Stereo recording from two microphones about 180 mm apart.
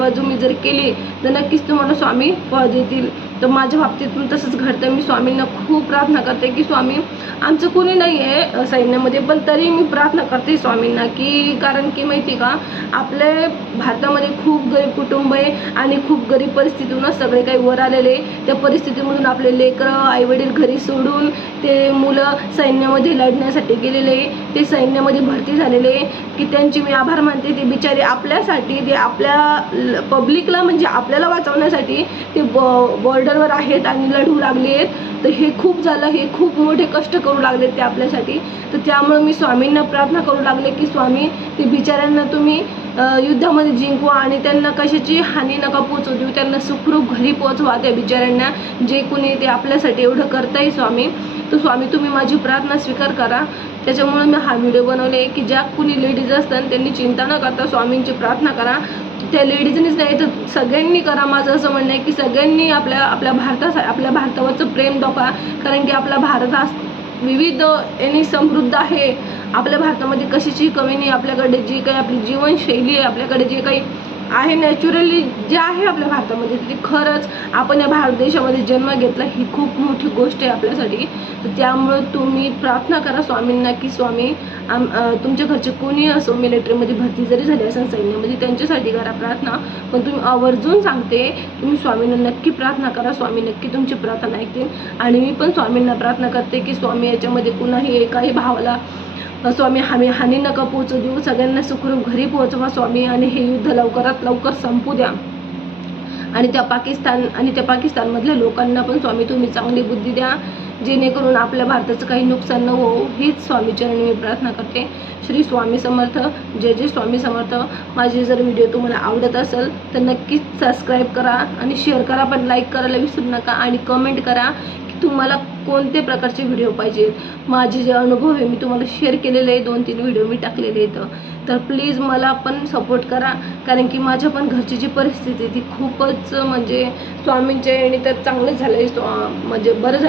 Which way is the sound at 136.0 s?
20° left (ahead or behind).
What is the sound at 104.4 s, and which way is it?
A woman's voice, 10° left (ahead or behind).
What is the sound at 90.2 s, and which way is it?
A woman's voice, 15° left (ahead or behind).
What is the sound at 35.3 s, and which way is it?
A woman's voice, 15° left (ahead or behind).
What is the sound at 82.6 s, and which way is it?
A woman's voice, 15° left (ahead or behind).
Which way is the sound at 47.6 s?
15° left (ahead or behind).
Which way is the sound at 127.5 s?
15° left (ahead or behind).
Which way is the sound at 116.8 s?
15° left (ahead or behind).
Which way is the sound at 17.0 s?
15° left (ahead or behind).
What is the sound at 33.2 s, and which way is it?
A woman's voice, 15° left (ahead or behind).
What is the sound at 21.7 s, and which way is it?
A woman's voice, 15° left (ahead or behind).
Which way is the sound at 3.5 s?
15° left (ahead or behind).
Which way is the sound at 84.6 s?
15° left (ahead or behind).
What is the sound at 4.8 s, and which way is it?
A woman's voice, 15° left (ahead or behind).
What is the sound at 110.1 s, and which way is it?
A woman's voice, 10° left (ahead or behind).